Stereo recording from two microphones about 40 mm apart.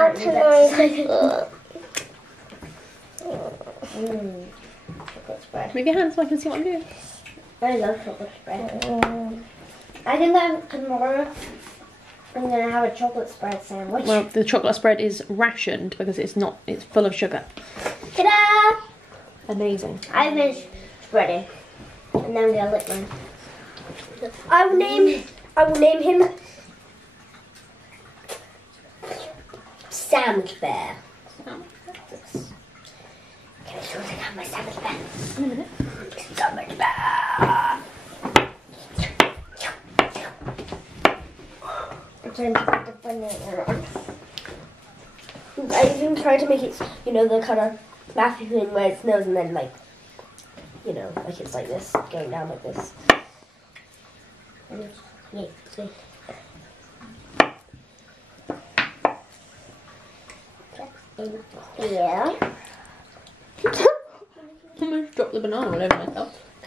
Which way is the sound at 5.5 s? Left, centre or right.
Centre.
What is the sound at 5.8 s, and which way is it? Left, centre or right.
Speech, centre.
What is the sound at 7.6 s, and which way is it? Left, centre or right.
Speech, centre.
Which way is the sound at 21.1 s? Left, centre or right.
Centre.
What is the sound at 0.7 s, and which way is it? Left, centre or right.
Speech, centre.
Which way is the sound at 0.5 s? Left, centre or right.
Centre.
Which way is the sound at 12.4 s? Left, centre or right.
Centre.